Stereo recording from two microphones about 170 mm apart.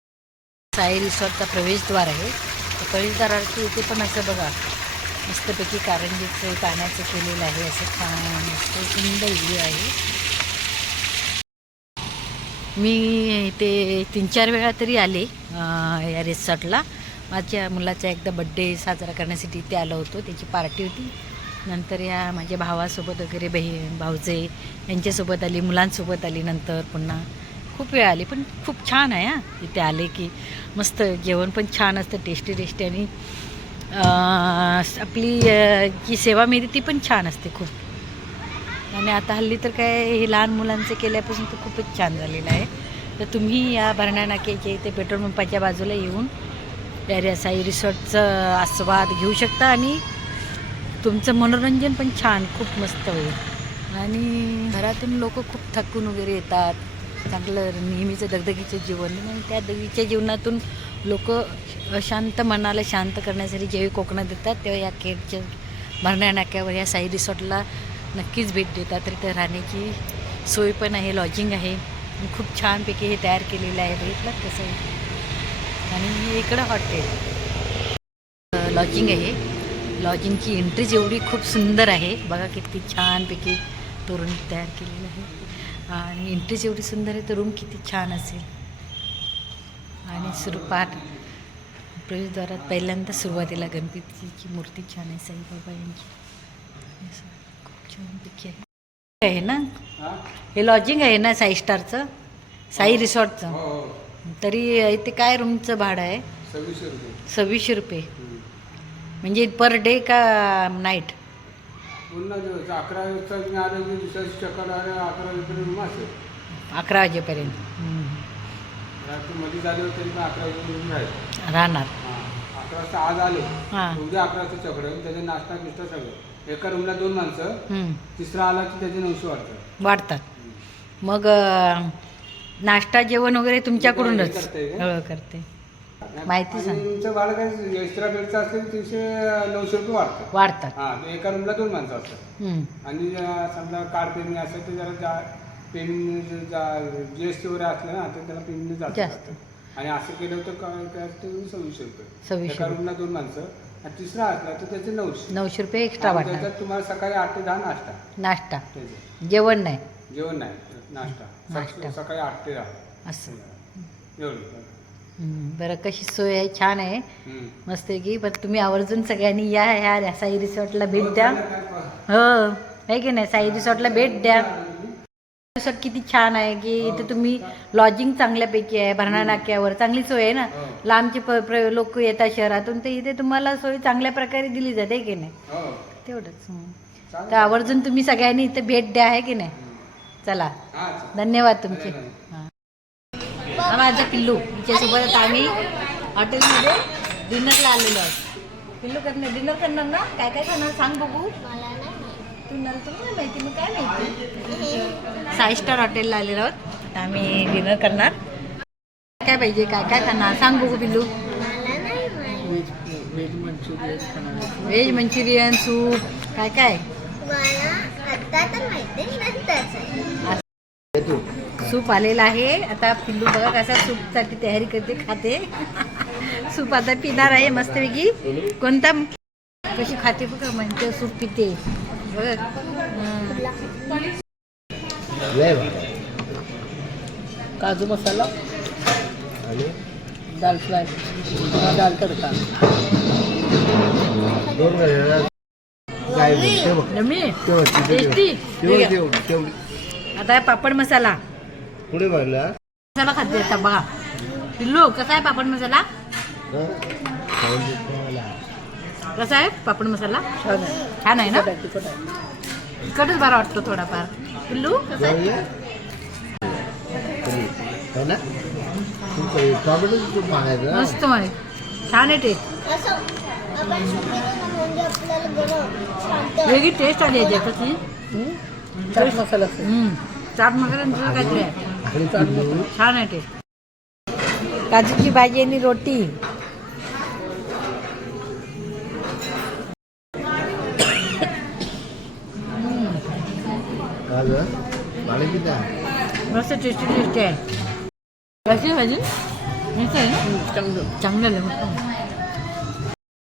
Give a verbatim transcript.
साई रिसॉर्टचा प्रवेशद्वार आहे. प्रवेशद्वारावरती इथे पण असं बघा मस्तपैकी कारंजीचं पाण्याचं केलेलं आहे. असं छान मस्त सुंदर व्ह्यू आहे. मी इथे तीन चार वेळा तरी आले या रिसॉर्टला. माझ्या मुलाचा एकदा बड्डे साजरा करण्यासाठी इथे आलो होतो. त्याची पार्टी होती. नंतर या माझ्या भावासोबत वगैरे बहीण भाऊजे यांच्यासोबत आली, मुलांसोबत आली. नंतर पुन्हा खूप वेळ आली. पण खूप छान आहे हां. इथे आले की मस्त जेवण पण छान असतं, टेस्टी टेस्टी. आणि आपली जी सेवा मिळते ती पण छान असते खूप. आणि आता हल्ली तर काय हे लहान मुलांचे केल्यापासून तर खूपच छान झालेलं आहे. तर तुम्ही या भरणा नाक्याच्या इथे पेट्रोल पंपाच्या बाजूला येऊन त्या साई रिसॉर्टचं आस्वाद घेऊ शकता आणि तुमचं मनोरंजन पण छान खूप मस्त होईल. आणि घरातून लोक खूप थकून वगैरे येतात. चांगलं नेहमीचं दगदगीचं जीवन आणि त्या दगदगीच्या जीवनातून लोक अशांत मनाला शांत करण्यासाठी जेव्हा कोकणात येतात तेव्हा या केडच्या भरणा नाक्यावर या साई रिसॉर्टला नक्कीच भेट देतात. तर इथं राहण्याची सोय पण आहे, लॉजिंग आहे. खूप छानपैकी हे तयार केलेलं आहे. बघितलं कसं आहे. आणि इकडं हॉटेल लॉजिंग आहे. लॉजिंगची एंट्रीज एवढी खूप सुंदर आहे. बघा किती छानपैकी तोरण तयार केलेलं आहे. आणि एंट्रीज एवढी सुंदर आहे तर रूम किती छान असेल. आणि सुरू पाठ प्रवेशद्वारात पहिल्यांदा सुरुवातीला गणपतीची मूर्ती छान आहे साईबाबा यांची. खूप छानपैकी आहे आहे ना. हे लॉजिंग आहे ना साई स्टारचं, साई रिसॉर्टचं. तरी इथे काय रूमचं भाडं आहे? सव्वीसशे रुपये. सव्वीसशे रुपये म्हणजे पर डे का नाईट? अकरा अकरा वाजेपर्यंत राहणार. अकरा वाजता आज आले, उद्या अकरा वाजता चक्र त्याचे नाश्ता बिस्टा सगळं. एका रूमला दोन माणसं, तिसरा आला की त्याचे नऊशे वाढतात वाढतात मग नाश्ता जेवण वगैरे तुमच्याकडूनच करते. माहिती सांग. तुमचं भाडं काय एक्स्ट्रा बेडचं असेल तीनशे नऊशे रुपये वाढतात वाढतात हां. एका रूमला दोन माणसं असतात. आणि समजा कार्ड पेमेंट असेल तर जरा पेमेंट जी एस टी वगैरे असलं ना तर त्याला पेमेंट जास्त. आणि असं केलं तर काय सव्वीसशे रुपये. एका रूमला दोन माणसं आणि तिसरा असला तर त्याचे नऊशे नऊशे रुपये एक्स्ट्रा वाढतात. त्याच्यात तुम्हाला सकाळी आठ ते दहा नाश्ता नाश्ता जेवण नाही जेवण नाही नाश्ता नाश्ता सकाळी आठ ते दहा असं एवढं. बरं, कशी सोय आहे? छान आहे, मस्त आहे की. पण तुम्ही आवर्जून सगळ्यांनी या ह्या साई रिसॉर्टला भेट द्या. हो आहे की नाही, साई रिसॉर्टला भेट द्या. रिसॉर्ट किती छान आहे की इथे तुम्ही लॉजिंग चांगल्यापैकी आहे, भरणा नाक्यावर चांगली सोय आहे ना. लांबचे प लोक येतात शहरातून, तर इथे तुम्हाला सोय चांगल्या प्रकारे दिली जाते की नाही. तेवढंच. तर आवर्जून तुम्ही सगळ्यांनी इथे भेट द्या, आहे की नाही. चला, धन्यवाद तुमचे. हा माझा पिल्लू, तिच्यासोबत आम्ही हॉटेलमध्ये डिनरला आलेलो आहोत. पिल्लू करणार, डिनर करणार ना. काय काय खाणार सांग बघू. तू नल तुम्हाला माहिती, मग काय माहिती. फाय स्टार हॉटेलला आलेलो आहोत, आता आम्ही डिनर करणार. काय पाहिजे, काय काय खाणार सांग बघू पिल्लू. व्हेज मंचुरियन खाणार, व्हेज मंचुरियन, सूप, काय काय. सूप आलेला आहे. आता पिल्लू बघा कसा सूपसाठी तयारी करते, खाते. सूप आता पिणार आहे मस्तपैकी. कोणता, कशी खाते बघा, म्हणजे सूप पिते बघा. काजू मसाला आणि दाल फ्राय, दाल तडका. आता पापड मसाला पुढे मसाला खाते आता बघा. पिल्लू कसा आहे पापड मसाला, कसा आहे पापड मसाला. छान आहे ना. तिखटच बरा वाटतो थोडाफार. पिल्लू कसा आहे. मस्त आहे, छान आहे टेस्ट. वेगळी टेस्ट आली आहे त्याची. चाट मसाला, चाट मसाला काहीतरी आहे, छान आहे टेस्ट. काजूची भाजी आणि रोटी. मस्त टेस्टी टेस्टी आहे. कशी भाजी मस्त आहे ना, चांगलं चांगलं आहे.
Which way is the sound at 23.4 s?
Centre (ahead or behind).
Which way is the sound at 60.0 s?
Centre (ahead or behind).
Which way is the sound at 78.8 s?
5° right (ahead or behind).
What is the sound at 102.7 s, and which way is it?
A woman's voice, 10° left (ahead or behind).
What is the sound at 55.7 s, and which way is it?
Speech, 15° right (ahead or behind).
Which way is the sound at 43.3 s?
Centre (ahead or behind).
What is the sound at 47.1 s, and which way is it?
Speech, centre (ahead or behind).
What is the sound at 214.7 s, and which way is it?
A woman's voice, 15° right (ahead or behind).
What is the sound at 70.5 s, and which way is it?
Speech, 5° right (ahead or behind).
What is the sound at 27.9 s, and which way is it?
Speech, 5° right (ahead or behind).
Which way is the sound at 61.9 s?
Centre (ahead or behind).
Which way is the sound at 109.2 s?
Centre (ahead or behind).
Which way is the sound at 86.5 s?
Centre (ahead or behind).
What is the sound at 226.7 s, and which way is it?
A woman's voice, centre (ahead or behind).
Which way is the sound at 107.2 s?
5° left (ahead or behind).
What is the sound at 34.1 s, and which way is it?
Speech, centre (ahead or behind).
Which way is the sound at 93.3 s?
Centre (ahead or behind).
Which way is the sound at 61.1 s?
25° right (ahead or behind).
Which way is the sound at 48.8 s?
15° right (ahead or behind).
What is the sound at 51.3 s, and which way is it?
Speech, 10° right (ahead or behind).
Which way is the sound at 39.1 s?
10° right (ahead or behind).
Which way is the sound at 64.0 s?
15° right (ahead or behind).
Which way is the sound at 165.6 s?
5° left (ahead or behind).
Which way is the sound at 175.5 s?
Centre (ahead or behind).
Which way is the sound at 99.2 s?
10° left (ahead or behind).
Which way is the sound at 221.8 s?
10° right (ahead or behind).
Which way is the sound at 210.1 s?
15° right (ahead or behind).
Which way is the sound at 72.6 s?
10° right (ahead or behind).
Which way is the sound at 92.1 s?
Centre (ahead or behind).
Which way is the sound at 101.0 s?
Centre (ahead or behind).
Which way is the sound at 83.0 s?
10° right (ahead or behind).